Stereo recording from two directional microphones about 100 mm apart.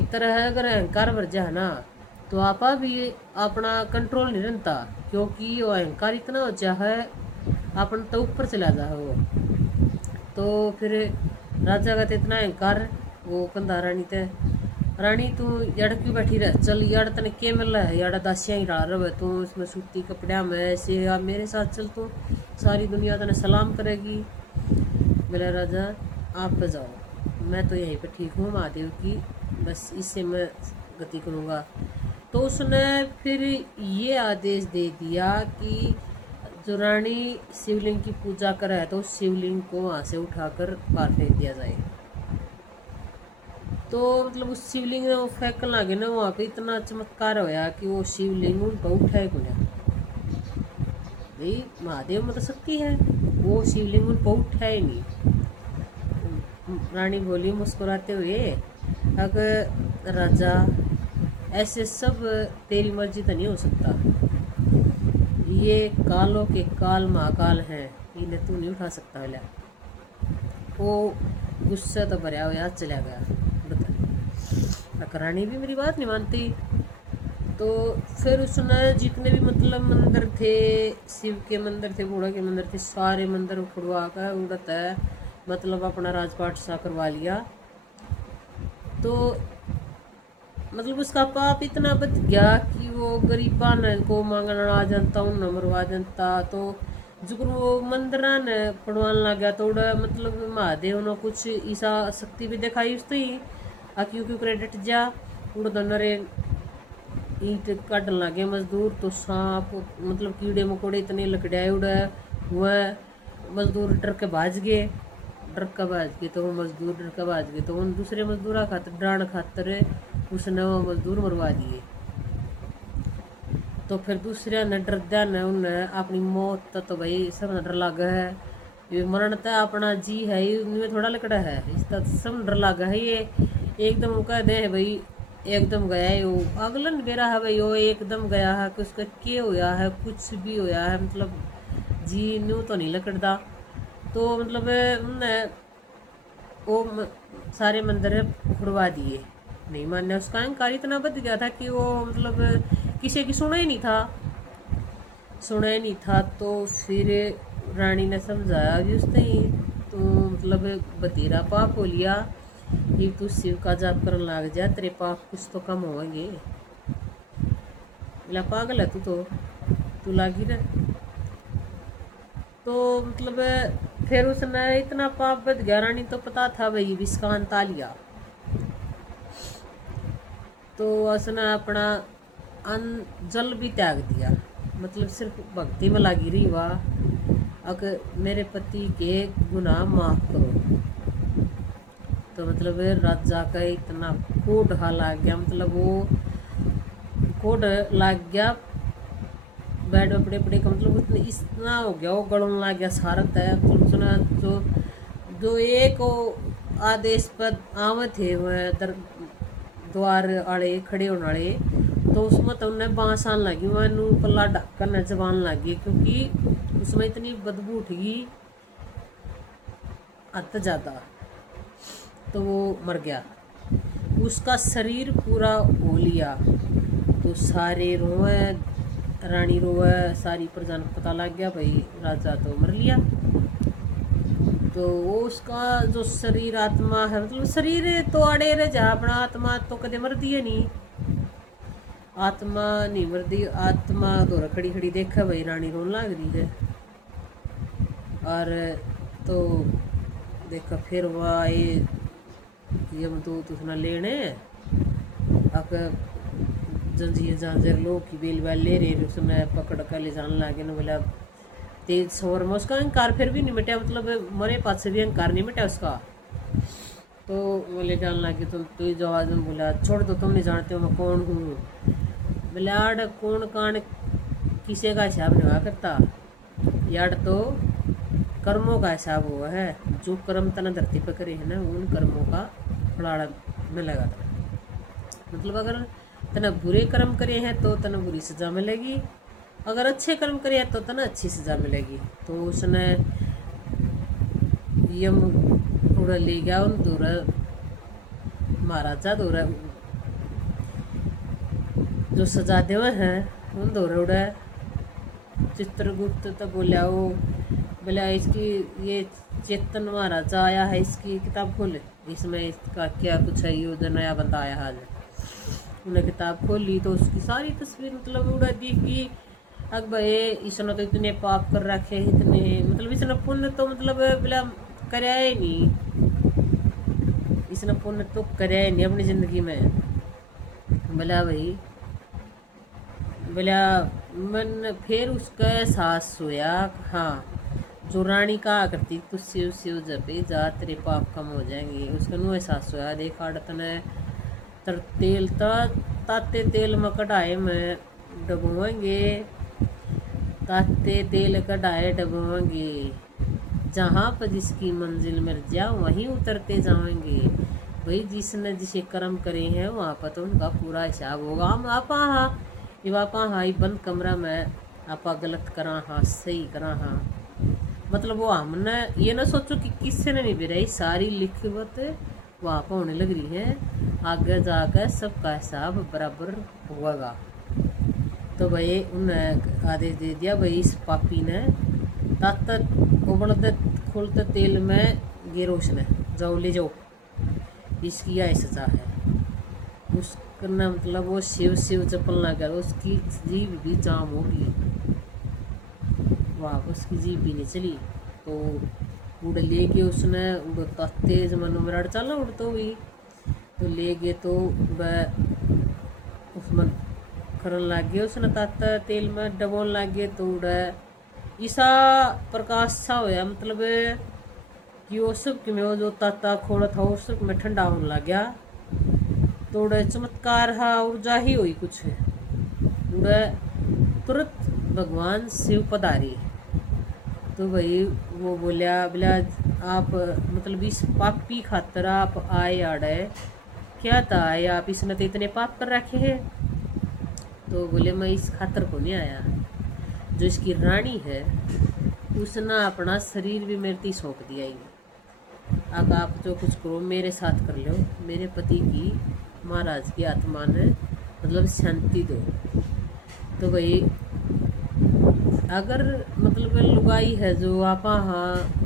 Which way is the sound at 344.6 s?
20° left (ahead or behind).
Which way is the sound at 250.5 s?
25° left (ahead or behind).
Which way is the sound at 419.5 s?
20° left (ahead or behind).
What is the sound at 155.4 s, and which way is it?
Speech, 25° left (ahead or behind).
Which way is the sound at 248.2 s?
25° left (ahead or behind).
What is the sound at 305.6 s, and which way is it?
A woman's voice, 20° left (ahead or behind).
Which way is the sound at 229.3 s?
20° left (ahead or behind).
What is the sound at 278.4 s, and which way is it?
Speech, 20° left (ahead or behind).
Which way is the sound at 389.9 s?
20° left (ahead or behind).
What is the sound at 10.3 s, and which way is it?
Speech, 20° left (ahead or behind).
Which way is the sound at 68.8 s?
25° left (ahead or behind).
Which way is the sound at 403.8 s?
25° left (ahead or behind).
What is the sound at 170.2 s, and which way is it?
Speech, 20° left (ahead or behind).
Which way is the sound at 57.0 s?
20° left (ahead or behind).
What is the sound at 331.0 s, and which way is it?
Speech, 20° left (ahead or behind).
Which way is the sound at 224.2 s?
20° left (ahead or behind).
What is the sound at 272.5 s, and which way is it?
Speech, 20° left (ahead or behind).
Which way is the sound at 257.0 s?
20° left (ahead or behind).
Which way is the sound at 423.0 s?
20° left (ahead or behind).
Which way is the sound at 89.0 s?
25° left (ahead or behind).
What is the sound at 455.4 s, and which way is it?
Speech, 25° left (ahead or behind).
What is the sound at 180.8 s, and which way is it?
Speech, 25° left (ahead or behind).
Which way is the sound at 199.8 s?
20° left (ahead or behind).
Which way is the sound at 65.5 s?
25° left (ahead or behind).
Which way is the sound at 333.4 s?
20° left (ahead or behind).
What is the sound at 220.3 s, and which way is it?
Speech, 20° left (ahead or behind).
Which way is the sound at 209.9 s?
25° left (ahead or behind).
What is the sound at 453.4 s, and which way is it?
Speech, 20° left (ahead or behind).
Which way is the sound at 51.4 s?
25° left (ahead or behind).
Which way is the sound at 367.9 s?
20° left (ahead or behind).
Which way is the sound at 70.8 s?
25° left (ahead or behind).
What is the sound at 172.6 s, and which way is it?
Speech, 20° left (ahead or behind).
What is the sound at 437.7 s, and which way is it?
Speech, 20° left (ahead or behind).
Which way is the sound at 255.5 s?
25° left (ahead or behind).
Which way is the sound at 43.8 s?
25° left (ahead or behind).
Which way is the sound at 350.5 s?
20° left (ahead or behind).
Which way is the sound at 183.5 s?
25° left (ahead or behind).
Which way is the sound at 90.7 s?
20° left (ahead or behind).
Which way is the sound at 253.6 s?
25° left (ahead or behind).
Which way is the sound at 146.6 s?
20° left (ahead or behind).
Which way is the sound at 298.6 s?
25° left (ahead or behind).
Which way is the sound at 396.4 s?
20° left (ahead or behind).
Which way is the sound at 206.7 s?
25° left (ahead or behind).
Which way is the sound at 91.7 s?
20° left (ahead or behind).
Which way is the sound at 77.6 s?
25° left (ahead or behind).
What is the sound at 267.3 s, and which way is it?
Speech, 15° left (ahead or behind).